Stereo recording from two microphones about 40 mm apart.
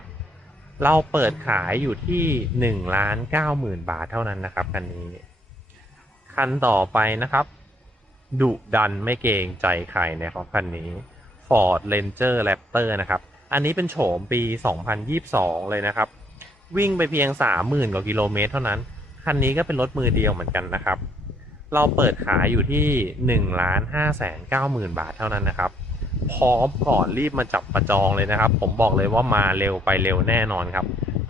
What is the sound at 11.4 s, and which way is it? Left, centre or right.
Speech, right.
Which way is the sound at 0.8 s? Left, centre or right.
Right.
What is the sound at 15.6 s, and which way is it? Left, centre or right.
Speech, right.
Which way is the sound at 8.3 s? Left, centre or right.
Left.